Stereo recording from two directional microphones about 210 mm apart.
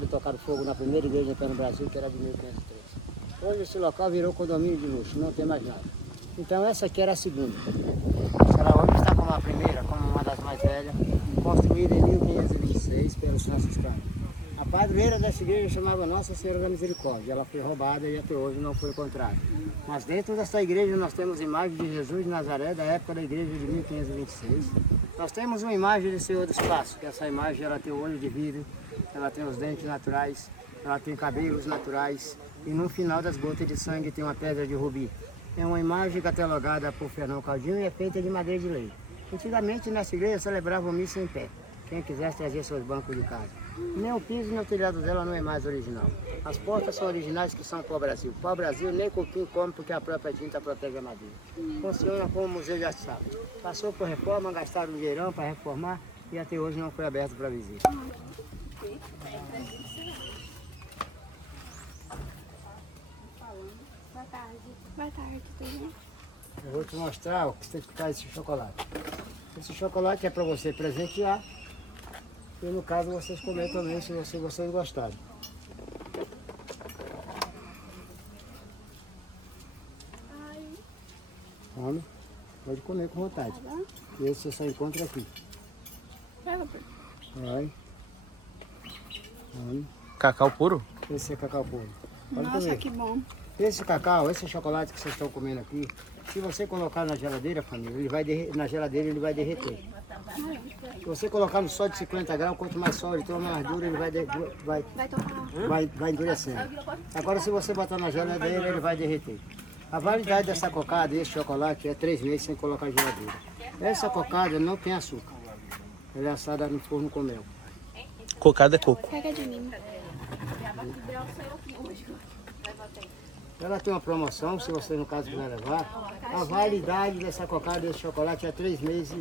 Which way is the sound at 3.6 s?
25° right (ahead or behind).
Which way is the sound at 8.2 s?
20° right (ahead or behind).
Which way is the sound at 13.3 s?
30° left (ahead or behind).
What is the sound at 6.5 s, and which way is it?
Speech, 25° right (ahead or behind).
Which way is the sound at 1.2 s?
25° right (ahead or behind).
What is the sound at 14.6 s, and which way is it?
Speech, 45° left (ahead or behind).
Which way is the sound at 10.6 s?
Centre (ahead or behind).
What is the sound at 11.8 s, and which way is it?
Speech, 5° left (ahead or behind).